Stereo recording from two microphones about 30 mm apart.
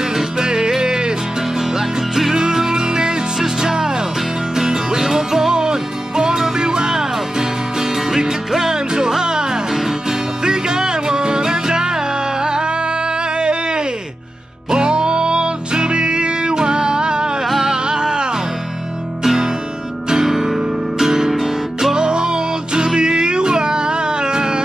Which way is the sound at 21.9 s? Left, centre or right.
Right.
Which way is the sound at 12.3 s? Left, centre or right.
Right.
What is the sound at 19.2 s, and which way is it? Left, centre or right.
Music, centre.